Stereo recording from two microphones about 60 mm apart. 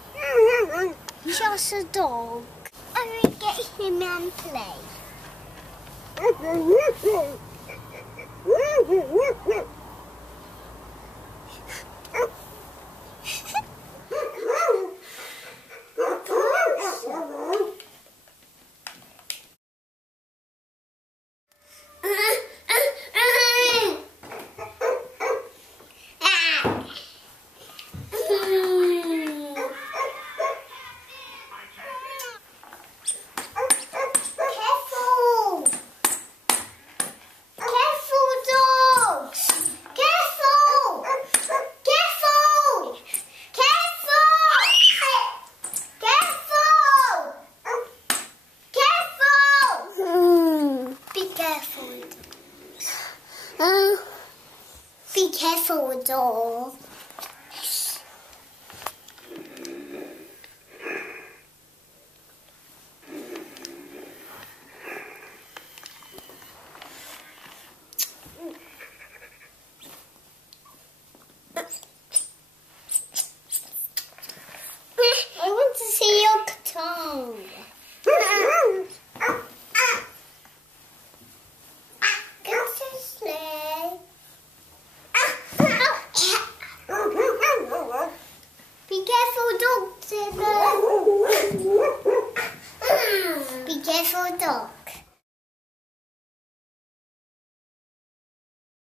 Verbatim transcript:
Just a dog. And we get him and play. Be careful, dog. I want to see your tongue. Be careful, dog.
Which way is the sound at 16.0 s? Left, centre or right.
Centre.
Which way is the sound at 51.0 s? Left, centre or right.
Centre.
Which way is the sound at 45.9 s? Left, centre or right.
Centre.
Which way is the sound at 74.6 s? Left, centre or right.
Right.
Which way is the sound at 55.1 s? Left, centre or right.
Centre.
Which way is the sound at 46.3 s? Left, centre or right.
Centre.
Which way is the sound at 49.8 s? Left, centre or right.
Left.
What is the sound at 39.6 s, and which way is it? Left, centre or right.
Hands, centre.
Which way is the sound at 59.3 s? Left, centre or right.
Centre.